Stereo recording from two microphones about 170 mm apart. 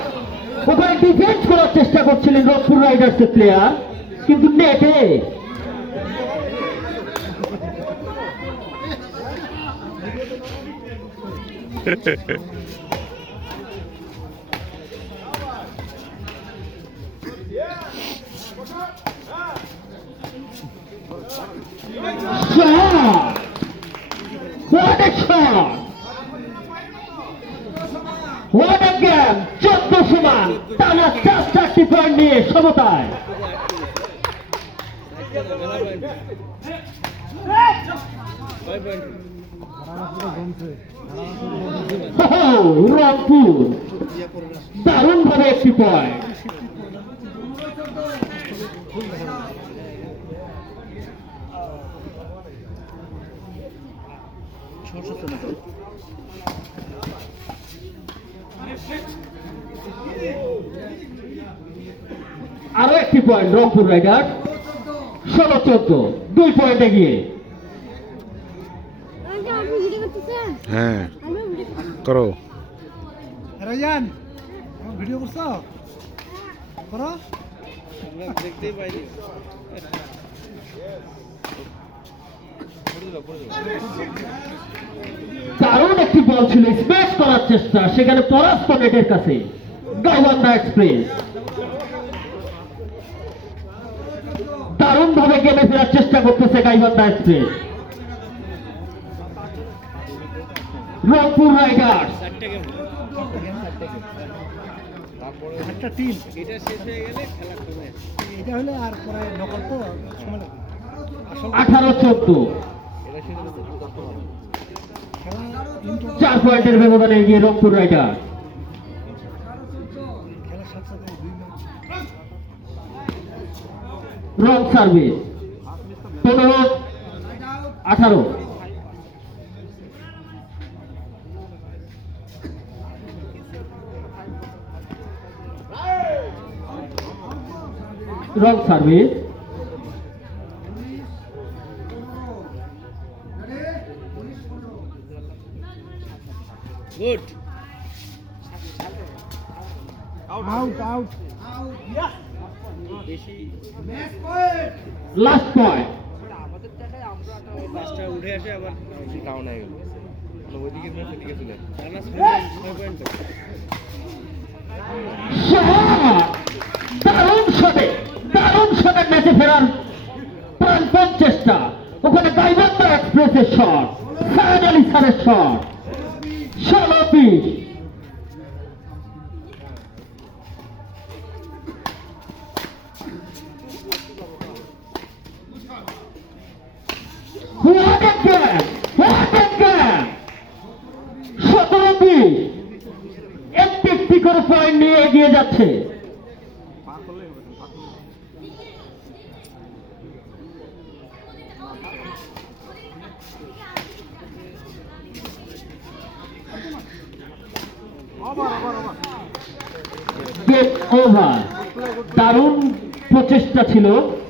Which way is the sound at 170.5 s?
90° left.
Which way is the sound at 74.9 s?
40° left (ahead or behind).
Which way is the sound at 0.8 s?
90° left.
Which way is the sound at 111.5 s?
90° left.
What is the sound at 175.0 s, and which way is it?
Speech, 70° left (ahead or behind).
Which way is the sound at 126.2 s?
90° left.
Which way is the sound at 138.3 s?
90° left.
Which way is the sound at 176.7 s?
90° left.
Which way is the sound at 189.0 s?
90° left.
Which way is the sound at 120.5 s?
50° left (ahead or behind).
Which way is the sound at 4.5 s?
90° left.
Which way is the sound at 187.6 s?
90° left.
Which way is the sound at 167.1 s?
90° left.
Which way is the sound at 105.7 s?
45° left (ahead or behind).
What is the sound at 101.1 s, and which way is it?
A man's voice, 90° left.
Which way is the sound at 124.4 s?
85° left.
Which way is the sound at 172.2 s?
90° left.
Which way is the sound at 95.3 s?
75° left (ahead or behind).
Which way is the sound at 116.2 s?
90° left.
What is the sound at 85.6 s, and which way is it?
A man's voice, 90° left.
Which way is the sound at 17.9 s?
45° left (ahead or behind).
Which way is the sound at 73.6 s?
45° left (ahead or behind).